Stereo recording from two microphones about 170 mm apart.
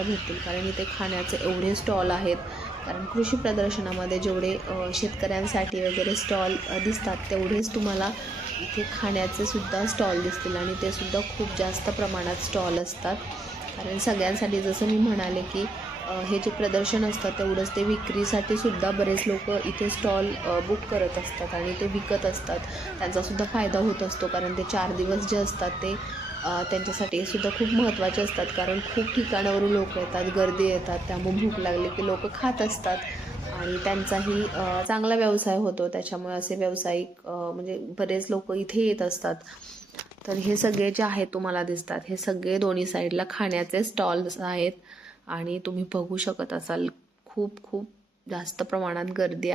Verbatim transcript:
भेटतील, कारण इथे खाण्याचे एवढे स्टॉल आहेत. कारण कृषी प्रदर्शनामध्ये जेवढे शेतकऱ्यांसाठी वगैरे स्टॉल दिसतात तेवढेच तुम्हाला इथे खाण्याचे सुद्धा स्टॉल दिसतील, आणि ते सुद्धा खूप जास्त प्रमाणात स्टॉल असतात. कारण सगळ्यांसाठी जसं मी म्हणाले की हे जे प्रदर्शन असतं तेवढंच ते विक्रीसाठी सुद्धा बरेच लोक इथे स्टॉल बुक करत असतात आणि ते विकत असतात. त्यांचासुद्धा फायदा होत असतो, कारण ते चार दिवस जे असतात ते त्यांच्यासाठी सुद्धा खूप महत्त्वाचे असतात. कारण खूप ठिकाणावरून लोक येतात, गर्दी येतात, त्यामुळे भूक लागली की लोक खात असतात आणि त्यांचाही चांगला व्यवसाय होतो. त्याच्यामुळे असे व्यावसायिक म्हणजे बरेच लोक इथे येत असतात. तर हे सगळे जे आहेत तुम्हाला दिसतात हे सगळे दोन्ही साईडला खाण्याचे स्टॉल्स आहेत, आणि तुम्ही बघू शकत असाल खूप खूप जास्त प्रमाणात गर्दी आहे.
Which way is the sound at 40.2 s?
10° right (ahead or behind).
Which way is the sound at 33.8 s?
5° right (ahead or behind).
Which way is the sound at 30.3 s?
5° right (ahead or behind).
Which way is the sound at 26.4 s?
5° right (ahead or behind).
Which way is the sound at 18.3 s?
5° right (ahead or behind).